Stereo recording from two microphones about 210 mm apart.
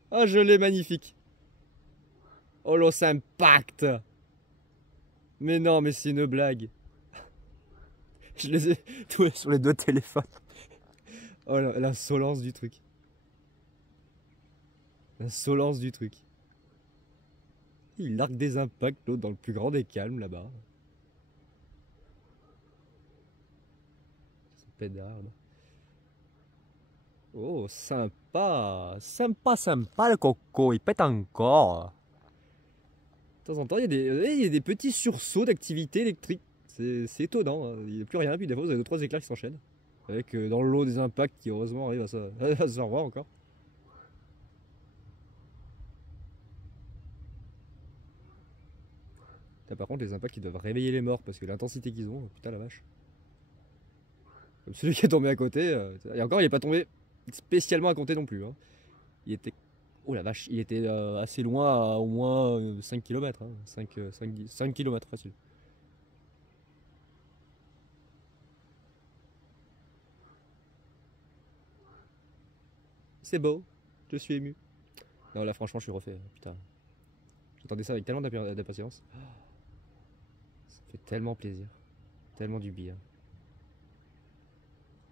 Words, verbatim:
Oh, je l'ai, magnifique. Oh, l'os impact. Mais non, mais c'est une blague. Je les ai trouvés sur les deux téléphones. Oh, l'insolence du truc. L'insolence du truc. Il largue des impacts, l'autre dans le plus grand des calmes là-bas. Pédarde. Oh, sympa. Sympa, sympa le coco. Il pète encore. De temps en temps, il y a des, il y a des petits sursauts d'activité électrique. C'est étonnant. Hein. Il n'y a plus rien. Puis des fois, vous avez deux trois éclairs qui s'enchaînent. Avec euh, dans l'eau des impacts qui heureusement arrivent à se, à se revoir encore. Là, par contre, les impacts qui doivent réveiller les morts parce que l'intensité qu'ils ont, putain la vache. Comme celui qui est tombé à côté. Euh, et encore, il n'est pas tombé spécialement à compter non plus. Hein. Il était. Oh la vache, il était euh, assez loin, à au moins euh, cinq kilomètres. Hein. cinq, cinq, dix, cinq kilomètres facile. C'est beau, je suis ému. Non, là, franchement, je suis refait. Putain. J'attendais ça avec tellement d'impatience. Ça fait tellement plaisir. Tellement du bien.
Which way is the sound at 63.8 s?
40° right (ahead or behind).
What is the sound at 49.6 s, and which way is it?
Speech, 40° right (ahead or behind).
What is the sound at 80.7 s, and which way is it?
Speech, 40° right (ahead or behind).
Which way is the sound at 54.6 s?
40° right (ahead or behind).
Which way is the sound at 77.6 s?
40° right (ahead or behind).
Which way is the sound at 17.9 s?
35° right (ahead or behind).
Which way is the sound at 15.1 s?
35° right (ahead or behind).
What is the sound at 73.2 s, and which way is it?
Speech, 40° right (ahead or behind).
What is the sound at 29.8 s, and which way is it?
Speech, 15° right (ahead or behind).